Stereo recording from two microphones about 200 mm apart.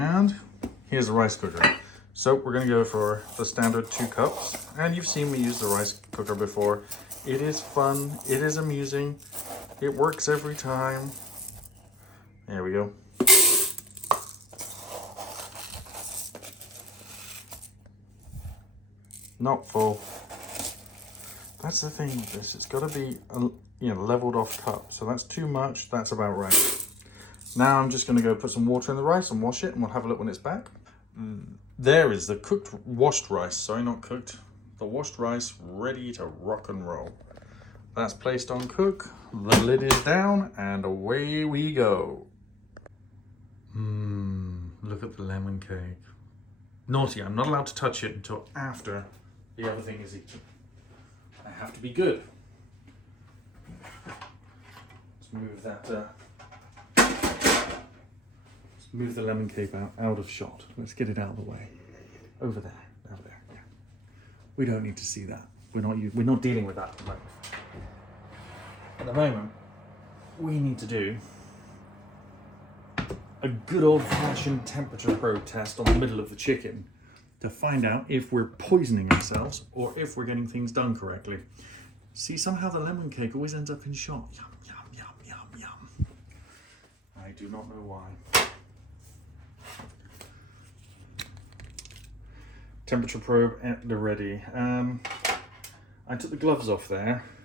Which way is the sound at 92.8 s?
50° right (ahead or behind).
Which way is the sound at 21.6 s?
10° right (ahead or behind).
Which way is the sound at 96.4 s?
50° right (ahead or behind).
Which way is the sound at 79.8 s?
35° right (ahead or behind).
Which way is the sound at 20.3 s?
Centre (ahead or behind).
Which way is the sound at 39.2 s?
5° right (ahead or behind).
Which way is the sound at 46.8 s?
5° left (ahead or behind).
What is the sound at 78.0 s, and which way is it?
Speech, 50° right (ahead or behind).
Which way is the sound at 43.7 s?
5° left (ahead or behind).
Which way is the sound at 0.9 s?
15° right (ahead or behind).